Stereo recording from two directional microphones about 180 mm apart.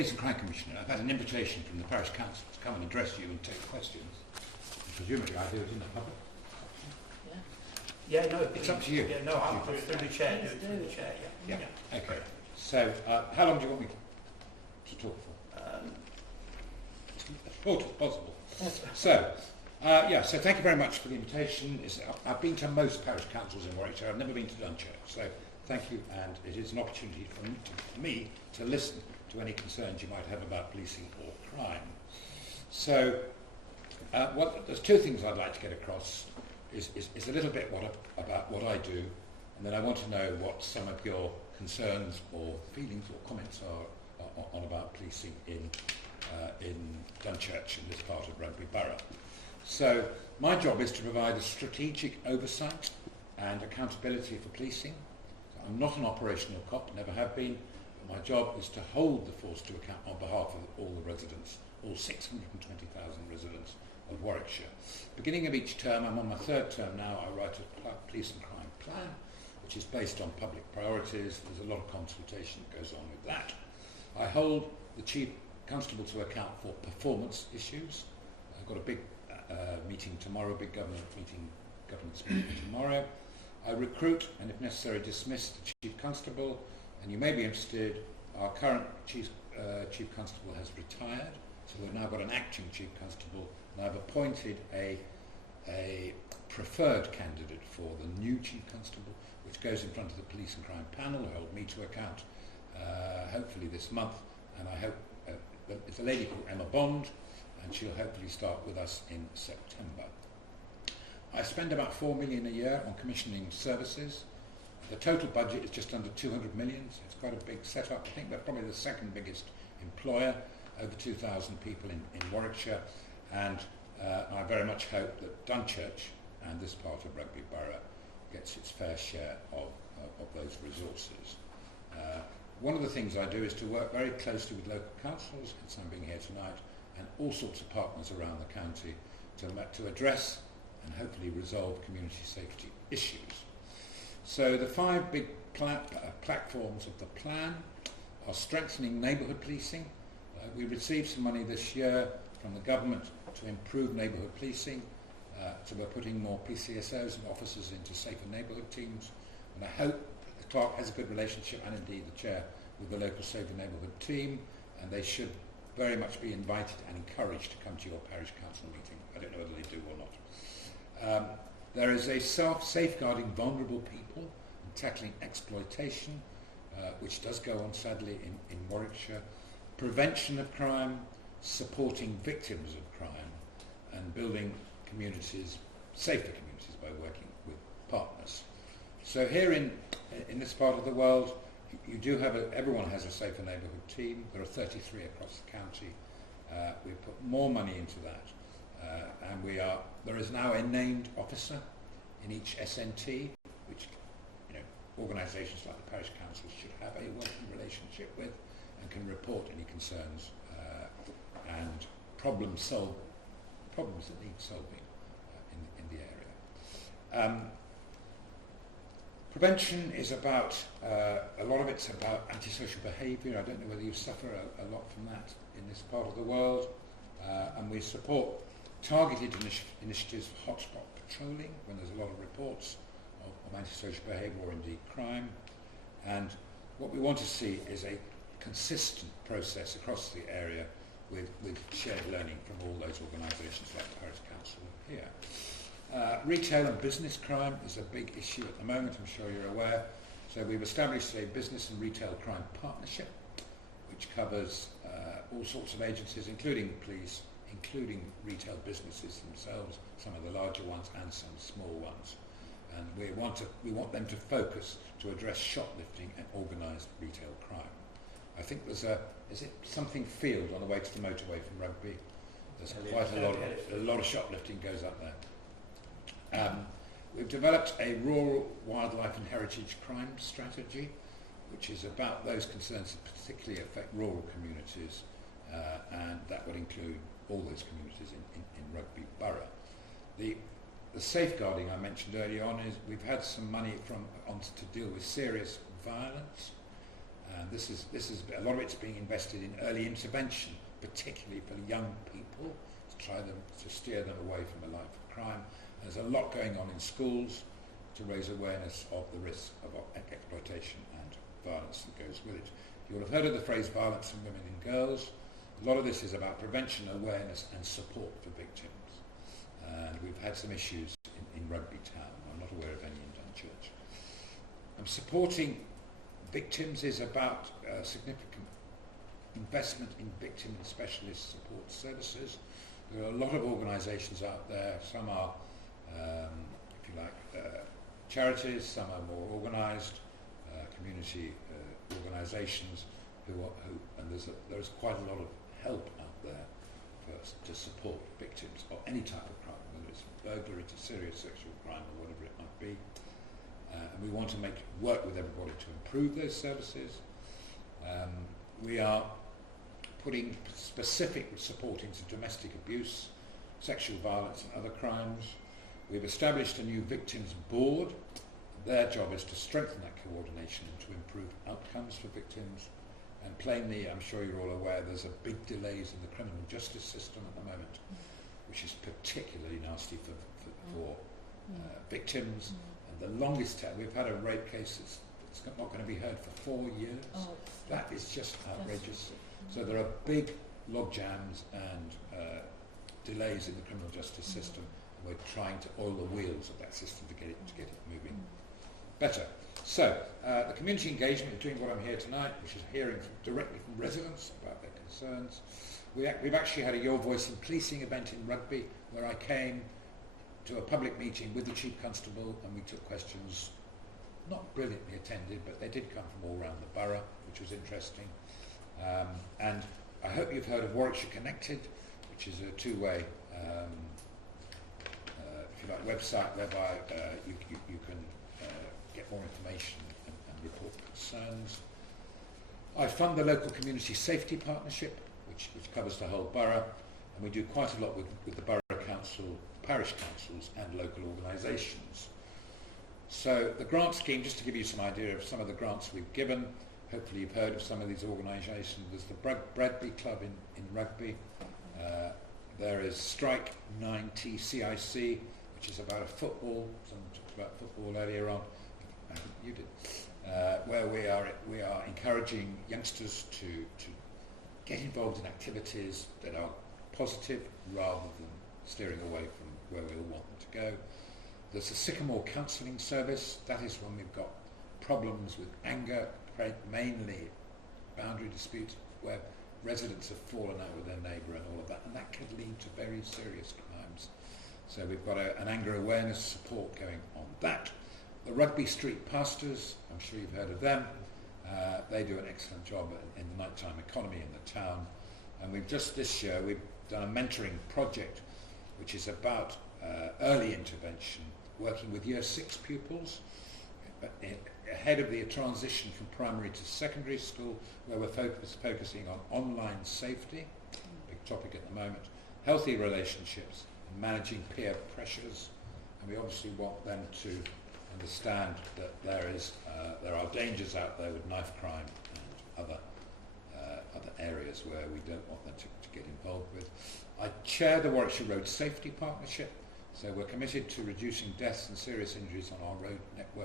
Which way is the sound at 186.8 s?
55° left (ahead or behind).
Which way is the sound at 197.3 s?
55° left (ahead or behind).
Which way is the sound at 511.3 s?
60° left (ahead or behind).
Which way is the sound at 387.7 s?
60° left (ahead or behind).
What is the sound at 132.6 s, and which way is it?
Speech, 60° left (ahead or behind).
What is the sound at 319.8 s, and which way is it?
A man's voice, 55° left (ahead or behind).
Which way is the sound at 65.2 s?
60° left (ahead or behind).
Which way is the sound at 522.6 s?
55° left (ahead or behind).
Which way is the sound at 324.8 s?
60° left (ahead or behind).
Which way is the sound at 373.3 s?
60° left (ahead or behind).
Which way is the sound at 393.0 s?
55° left (ahead or behind).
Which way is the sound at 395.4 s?
50° left (ahead or behind).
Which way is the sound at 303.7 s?
60° left (ahead or behind).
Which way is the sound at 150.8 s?
55° left (ahead or behind).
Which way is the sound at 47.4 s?
60° left (ahead or behind).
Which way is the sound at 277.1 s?
55° left (ahead or behind).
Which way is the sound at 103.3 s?
55° left (ahead or behind).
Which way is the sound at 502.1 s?
60° left (ahead or behind).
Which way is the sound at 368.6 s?
60° left (ahead or behind).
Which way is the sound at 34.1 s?
60° left (ahead or behind).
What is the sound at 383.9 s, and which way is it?
Speech, 60° left (ahead or behind).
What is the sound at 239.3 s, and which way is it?
Speech, 60° left (ahead or behind).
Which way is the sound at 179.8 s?
55° left (ahead or behind).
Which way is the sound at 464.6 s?
60° left (ahead or behind).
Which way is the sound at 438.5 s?
60° left (ahead or behind).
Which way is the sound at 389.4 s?
60° left (ahead or behind).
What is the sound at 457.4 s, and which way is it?
A man's voice, 60° left (ahead or behind).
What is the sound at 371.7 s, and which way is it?
Speech, 60° left (ahead or behind).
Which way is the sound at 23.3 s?
65° left (ahead or behind).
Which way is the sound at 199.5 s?
55° left (ahead or behind).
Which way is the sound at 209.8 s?
55° left (ahead or behind).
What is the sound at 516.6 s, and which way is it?
Speech, 65° left (ahead or behind).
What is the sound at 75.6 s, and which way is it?
Speech, 60° left (ahead or behind).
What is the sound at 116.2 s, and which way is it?
Speech, 60° left (ahead or behind).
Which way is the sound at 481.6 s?
60° left (ahead or behind).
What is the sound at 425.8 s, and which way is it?
Speech, 60° left (ahead or behind).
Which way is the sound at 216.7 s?
55° left (ahead or behind).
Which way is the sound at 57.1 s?
60° left (ahead or behind).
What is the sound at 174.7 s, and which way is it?
Speech, 55° left (ahead or behind).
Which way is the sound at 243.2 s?
50° left (ahead or behind).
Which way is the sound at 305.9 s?
60° left (ahead or behind).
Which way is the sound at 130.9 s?
60° left (ahead or behind).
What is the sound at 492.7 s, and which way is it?
Speech, 55° left (ahead or behind).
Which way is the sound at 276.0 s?
55° left (ahead or behind).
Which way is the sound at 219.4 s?
60° left (ahead or behind).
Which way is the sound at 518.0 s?
60° left (ahead or behind).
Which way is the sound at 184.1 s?
55° left (ahead or behind).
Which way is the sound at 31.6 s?
60° left (ahead or behind).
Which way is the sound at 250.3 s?
60° left (ahead or behind).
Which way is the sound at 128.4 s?
60° left (ahead or behind).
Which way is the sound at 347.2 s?
60° left (ahead or behind).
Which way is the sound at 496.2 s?
60° left (ahead or behind).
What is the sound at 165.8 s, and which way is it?
Speech, 55° left (ahead or behind).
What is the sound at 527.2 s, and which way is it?
Speech, 60° left (ahead or behind).